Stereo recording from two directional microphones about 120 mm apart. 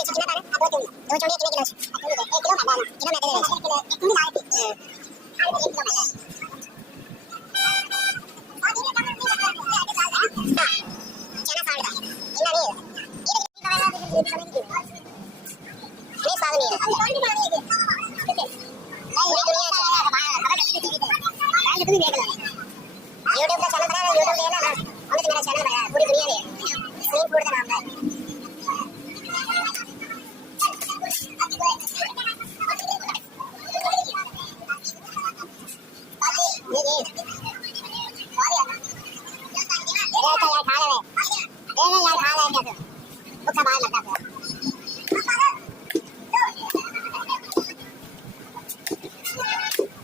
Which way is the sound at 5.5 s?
25° right (ahead or behind).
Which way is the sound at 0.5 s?
15° right (ahead or behind).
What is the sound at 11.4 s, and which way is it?
Music, 5° left (ahead or behind).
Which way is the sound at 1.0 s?
5° left (ahead or behind).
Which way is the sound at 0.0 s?
5° left (ahead or behind).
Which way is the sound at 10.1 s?
15° right (ahead or behind).